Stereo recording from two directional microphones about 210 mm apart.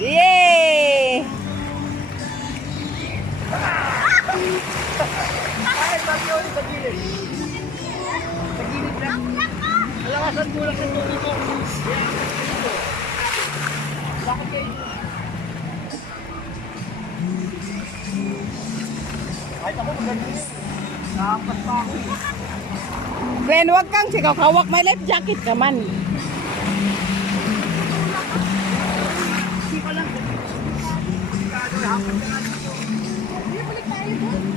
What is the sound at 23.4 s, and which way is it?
Speech, 10° right (ahead or behind).